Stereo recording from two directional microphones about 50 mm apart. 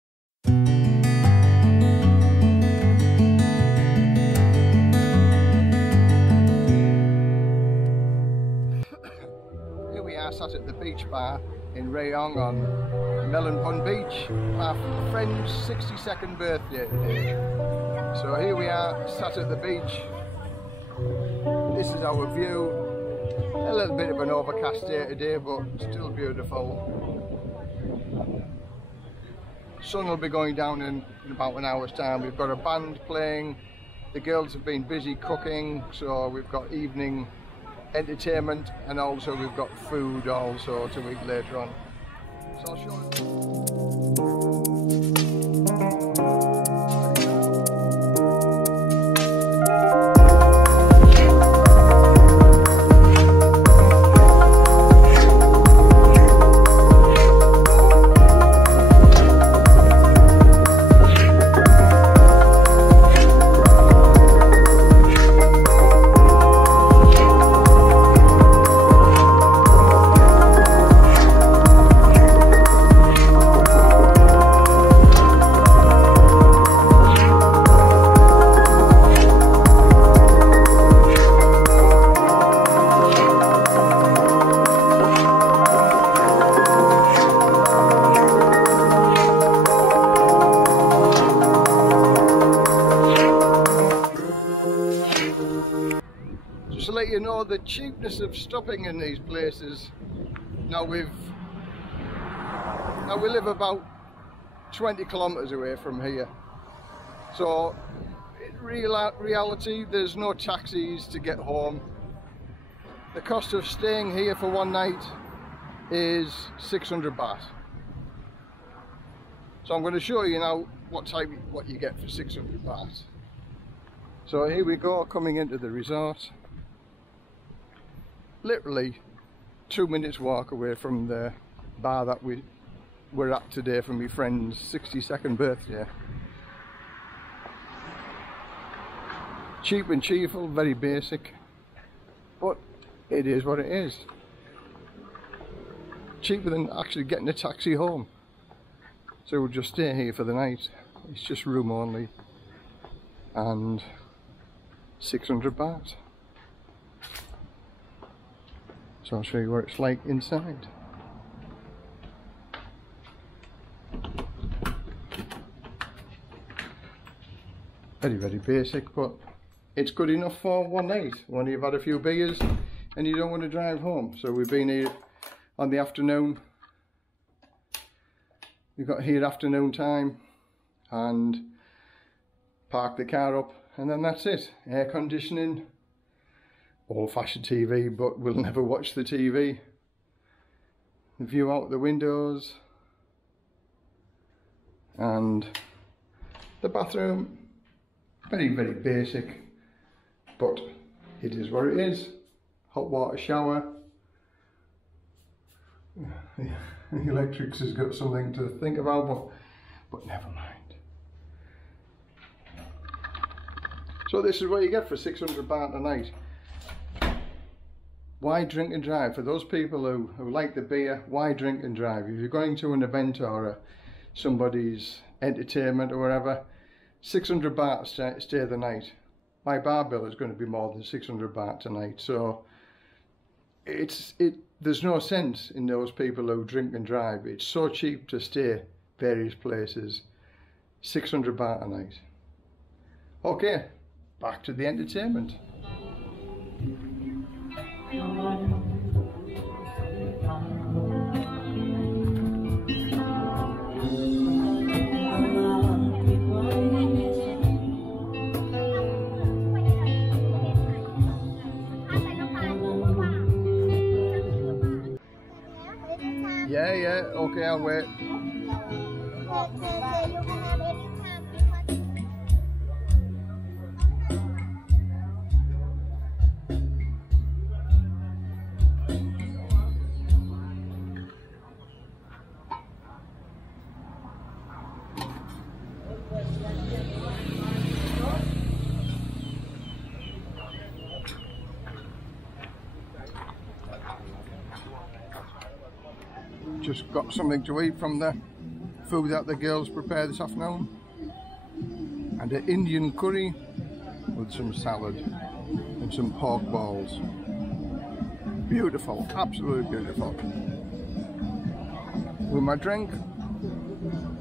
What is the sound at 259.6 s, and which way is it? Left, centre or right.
Music, left.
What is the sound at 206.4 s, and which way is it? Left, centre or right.
Speech, left.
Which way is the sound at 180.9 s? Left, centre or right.
Centre.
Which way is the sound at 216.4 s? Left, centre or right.
Centre.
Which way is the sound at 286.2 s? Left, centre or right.
Right.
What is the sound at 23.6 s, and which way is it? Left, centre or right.
Speech, left.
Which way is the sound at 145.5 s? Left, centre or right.
Centre.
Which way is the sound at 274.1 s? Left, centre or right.
Left.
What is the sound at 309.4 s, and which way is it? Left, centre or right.
Speech, centre.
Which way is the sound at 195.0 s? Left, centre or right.
Centre.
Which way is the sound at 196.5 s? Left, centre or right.
Centre.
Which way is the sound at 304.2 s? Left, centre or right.
Centre.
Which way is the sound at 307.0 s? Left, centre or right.
Left.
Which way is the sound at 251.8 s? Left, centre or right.
Left.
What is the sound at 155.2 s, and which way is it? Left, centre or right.
Speech, right.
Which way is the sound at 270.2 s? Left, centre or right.
Left.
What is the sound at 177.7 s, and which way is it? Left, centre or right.
Typewriter, left.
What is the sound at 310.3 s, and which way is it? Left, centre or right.
Music, left.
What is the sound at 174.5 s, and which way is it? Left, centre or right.
Speech, centre.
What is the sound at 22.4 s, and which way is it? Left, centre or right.
Music, left.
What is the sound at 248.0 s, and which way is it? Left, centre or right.
Music, centre.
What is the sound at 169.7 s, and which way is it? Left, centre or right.
Speech, centre.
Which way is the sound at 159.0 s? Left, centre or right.
Centre.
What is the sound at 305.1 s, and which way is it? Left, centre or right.
Music, left.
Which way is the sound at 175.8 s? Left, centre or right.
Centre.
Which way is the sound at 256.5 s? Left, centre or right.
Left.